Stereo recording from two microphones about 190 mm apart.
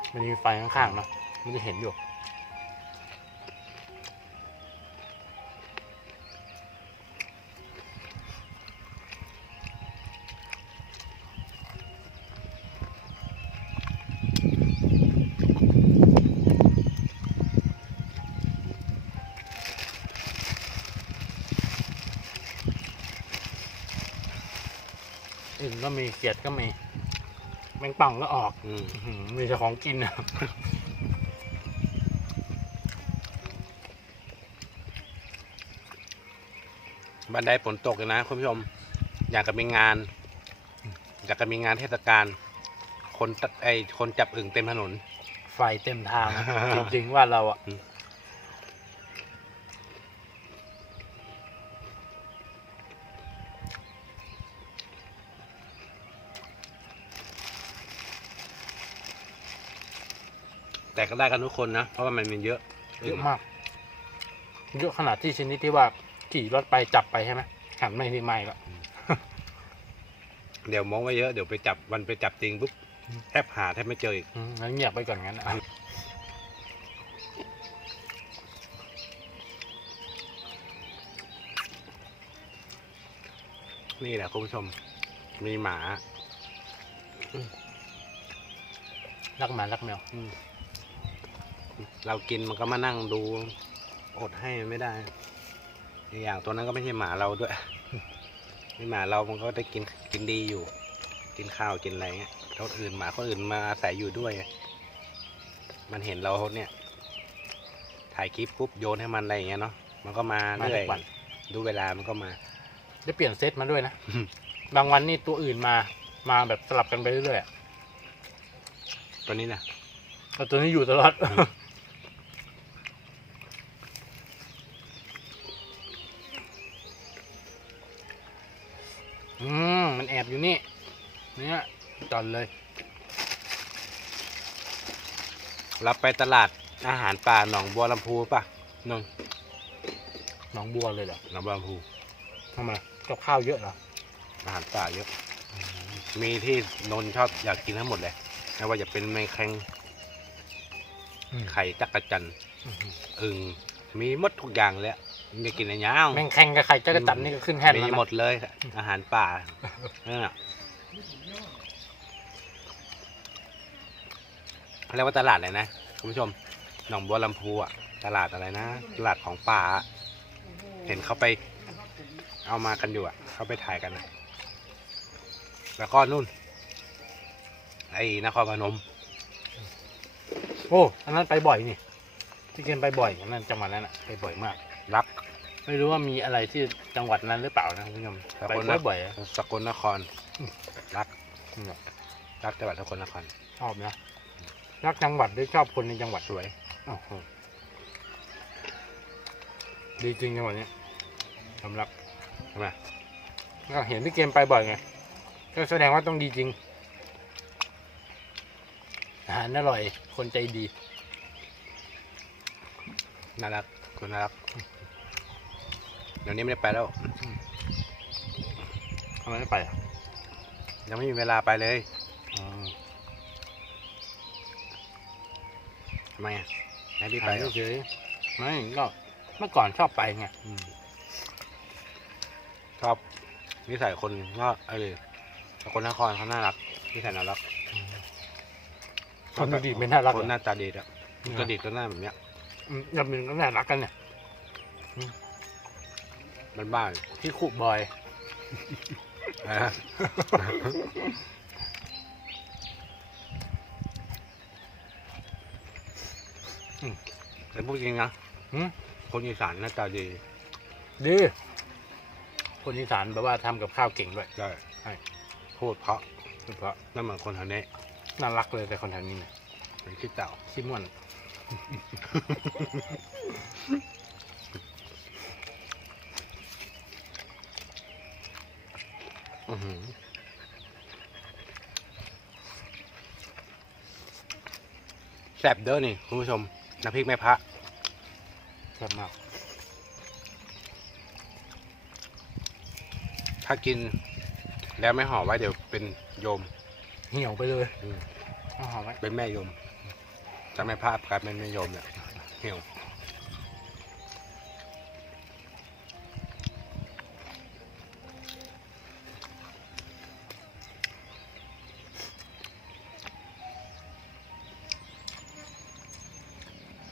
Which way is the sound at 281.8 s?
5° right (ahead or behind).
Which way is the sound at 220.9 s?
Centre (ahead or behind).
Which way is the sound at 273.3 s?
15° left (ahead or behind).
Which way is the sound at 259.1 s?
5° right (ahead or behind).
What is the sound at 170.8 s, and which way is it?
Speech, 5° right (ahead or behind).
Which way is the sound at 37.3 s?
5° right (ahead or behind).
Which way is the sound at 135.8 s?
Centre (ahead or behind).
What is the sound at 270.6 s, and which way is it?
Speech, 20° left (ahead or behind).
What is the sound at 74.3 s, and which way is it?
Speech, 10° left (ahead or behind).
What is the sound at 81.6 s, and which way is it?
Fowl, 5° right (ahead or behind).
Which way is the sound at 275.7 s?
5° right (ahead or behind).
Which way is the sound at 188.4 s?
5° right (ahead or behind).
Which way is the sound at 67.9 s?
10° left (ahead or behind).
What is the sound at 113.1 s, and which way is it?
Speech, 15° left (ahead or behind).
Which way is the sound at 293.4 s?
5° right (ahead or behind).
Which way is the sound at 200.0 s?
10° left (ahead or behind).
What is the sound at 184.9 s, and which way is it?
Speech, 5° right (ahead or behind).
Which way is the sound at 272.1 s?
Centre (ahead or behind).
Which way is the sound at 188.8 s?
15° left (ahead or behind).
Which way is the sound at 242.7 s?
10° left (ahead or behind).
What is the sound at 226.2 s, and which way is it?
Speech, 5° right (ahead or behind).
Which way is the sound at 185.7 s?
10° left (ahead or behind).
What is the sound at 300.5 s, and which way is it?
Speech, 5° right (ahead or behind).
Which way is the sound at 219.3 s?
15° left (ahead or behind).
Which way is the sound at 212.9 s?
5° right (ahead or behind).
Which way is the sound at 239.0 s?
5° right (ahead or behind).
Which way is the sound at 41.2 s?
5° right (ahead or behind).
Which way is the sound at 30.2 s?
5° right (ahead or behind).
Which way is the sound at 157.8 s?
Centre (ahead or behind).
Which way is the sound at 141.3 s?
5° right (ahead or behind).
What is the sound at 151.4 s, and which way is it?
Speech, 5° right (ahead or behind).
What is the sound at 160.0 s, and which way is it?
Speech, centre (ahead or behind).